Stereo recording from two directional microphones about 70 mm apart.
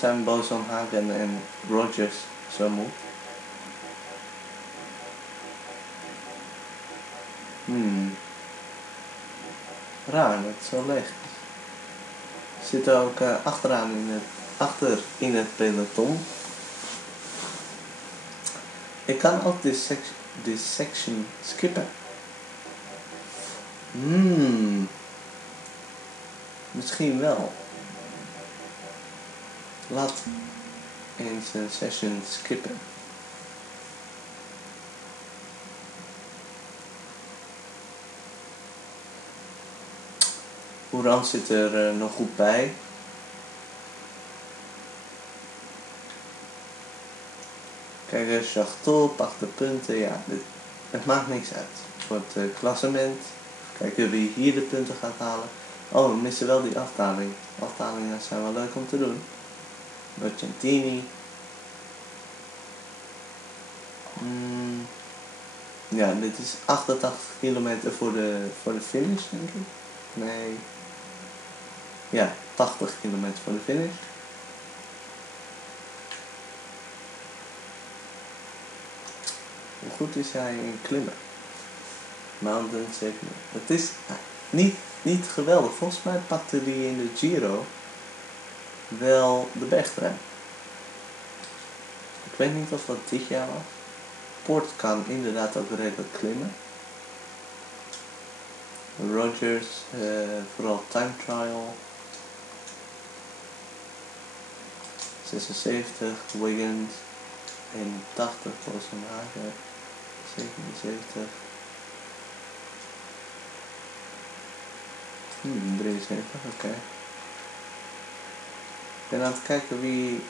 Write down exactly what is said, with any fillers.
Sam Boasson-Hagen en Rogers zo moe. Hmm. Raar dat het zo leeg is. Zit er ook uh, achteraan in het, achter in het peloton. Ik kan ook dit sec section skippen. Hmm. Misschien wel. Laat eens een session skippen. Oeran zit er uh, nog goed bij. Kijk, Schachtel pakt de punten. Ja, dit, het maakt niks uit. Voor het uh, klassement. Kijken wie hier de punten gaat halen. Oh, we missen wel die afdaling. Afdalingen zijn wel leuk om te doen. Nocentini. Mm. Ja, dit is achtentachtig kilometer voor de, voor de finish, denk ik. Nee. Ja, tachtig kilometer voor de finish. Hoe goed is hij in klimmen? Mountain zeven. Het is niet, niet geweldig. Volgens mij pakte hij in de Giro wel de bergtrui. Ik weet niet of dat dit jaar was. Poort kan inderdaad ook redelijk klimmen. Rogers, uh, vooral time trial. zesenzeventig, Wiggins, eenentachtig, Boasson-Hagen, zevenenzeventig. Hmm, drieënzeventig, oké. Okay. Ik ben aan het kijken wie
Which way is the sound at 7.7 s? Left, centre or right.
Left.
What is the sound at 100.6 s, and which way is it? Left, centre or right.
Speech, left.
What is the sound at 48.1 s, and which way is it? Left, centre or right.
Speech, left.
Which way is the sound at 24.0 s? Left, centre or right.
Left.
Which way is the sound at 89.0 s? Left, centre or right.
Left.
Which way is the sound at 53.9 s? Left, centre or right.
Left.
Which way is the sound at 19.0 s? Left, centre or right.
Left.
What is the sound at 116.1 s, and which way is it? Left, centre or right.
Speech, left.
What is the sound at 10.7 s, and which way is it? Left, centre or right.
Speech, left.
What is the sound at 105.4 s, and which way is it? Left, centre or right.
Speech, left.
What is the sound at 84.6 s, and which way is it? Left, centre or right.
Speech, left.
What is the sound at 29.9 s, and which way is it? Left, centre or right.
Speech, left.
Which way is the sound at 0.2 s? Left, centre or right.
Left.